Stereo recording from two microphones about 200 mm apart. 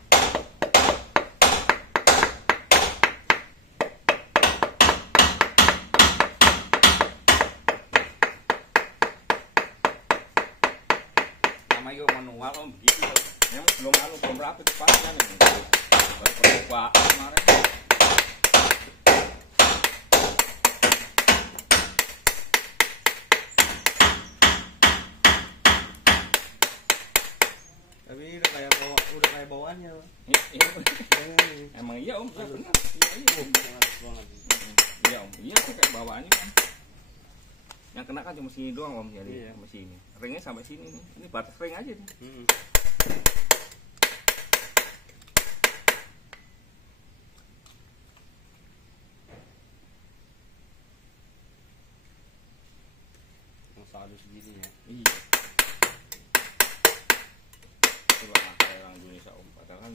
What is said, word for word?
Namanya manual om begitu. Yang belum anu belum rapi kepalanya nih. Baru percobaan kemarin. Tapi udah kayak bawa, udah kayak bawaannya. Iya. Emang iya om, iya benar. Iya iya. Iya om, iya kayak bawaannya kan. Yang kena kan cuma sini doang om, jadi iya. Masih ini. Ringnya sampai sini nih. Ini batas ring aja nih. Hmm. Masa ada segini ya. Iya. Itulah kayak orang Indonesia om, padahal kan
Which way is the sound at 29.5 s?
50° left (ahead or behind).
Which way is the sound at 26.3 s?
5° right (ahead or behind).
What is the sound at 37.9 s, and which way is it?
A man's voice, 15° left (ahead or behind).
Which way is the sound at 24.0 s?
50° left (ahead or behind).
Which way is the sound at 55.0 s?
5° right (ahead or behind).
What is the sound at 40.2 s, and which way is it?
Speech, 15° left (ahead or behind).